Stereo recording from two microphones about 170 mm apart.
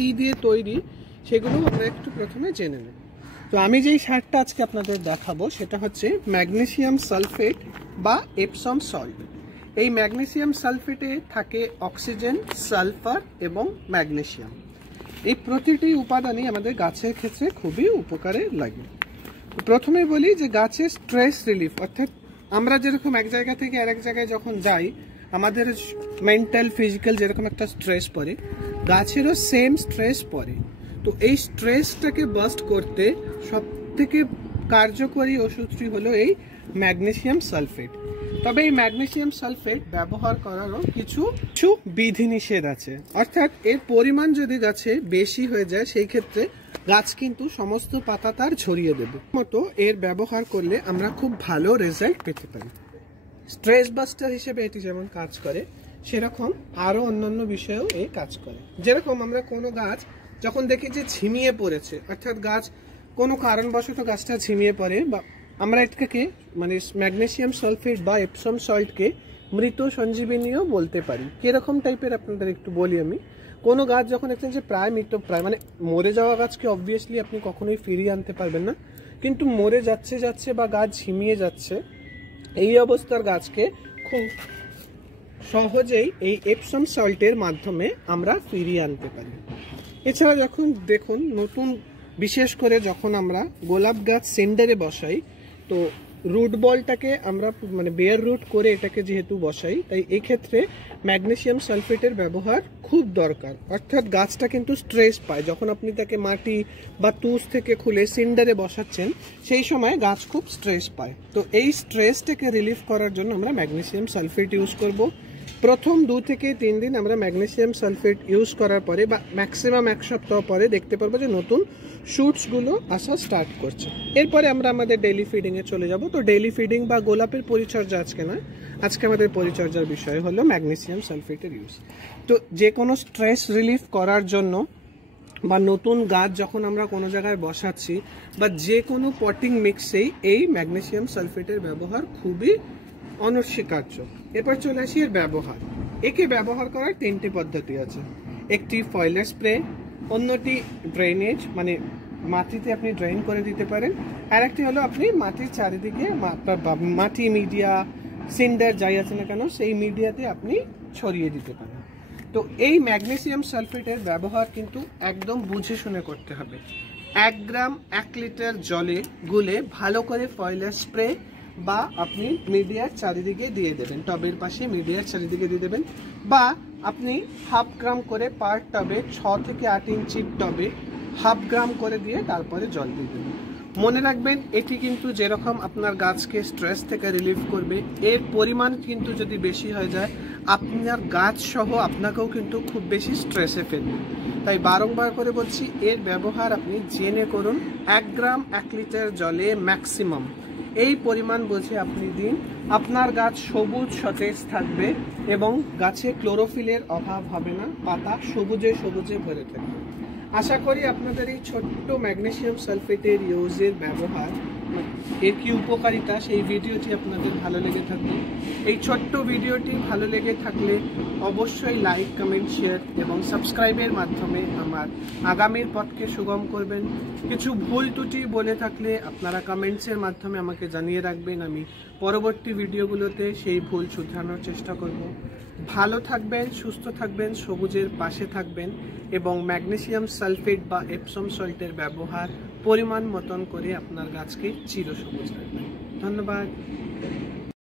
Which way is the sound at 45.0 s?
75° right (ahead or behind).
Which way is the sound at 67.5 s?
50° right (ahead or behind).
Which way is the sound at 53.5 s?
65° right (ahead or behind).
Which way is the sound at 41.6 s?
50° right (ahead or behind).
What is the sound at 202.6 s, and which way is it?
Speech, 20° right (ahead or behind).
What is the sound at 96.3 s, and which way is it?
A woman's voice, 50° right (ahead or behind).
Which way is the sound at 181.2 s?
20° right (ahead or behind).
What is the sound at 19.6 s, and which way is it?
Speech, 30° right (ahead or behind).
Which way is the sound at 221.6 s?
30° right (ahead or behind).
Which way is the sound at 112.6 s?
45° right (ahead or behind).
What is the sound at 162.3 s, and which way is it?
Speech, 35° right (ahead or behind).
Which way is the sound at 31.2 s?
80° right.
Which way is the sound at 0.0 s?
65° right (ahead or behind).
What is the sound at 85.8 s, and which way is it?
Speech, 45° right (ahead or behind).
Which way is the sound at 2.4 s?
60° right (ahead or behind).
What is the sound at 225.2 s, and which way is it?
Speech, 15° right (ahead or behind).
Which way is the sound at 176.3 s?
20° right (ahead or behind).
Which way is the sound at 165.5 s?
10° right (ahead or behind).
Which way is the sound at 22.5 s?
65° right (ahead or behind).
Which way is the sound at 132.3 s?
55° right (ahead or behind).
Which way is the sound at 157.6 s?
55° right (ahead or behind).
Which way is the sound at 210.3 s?
75° right (ahead or behind).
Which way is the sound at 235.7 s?
15° right (ahead or behind).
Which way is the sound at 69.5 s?
25° right (ahead or behind).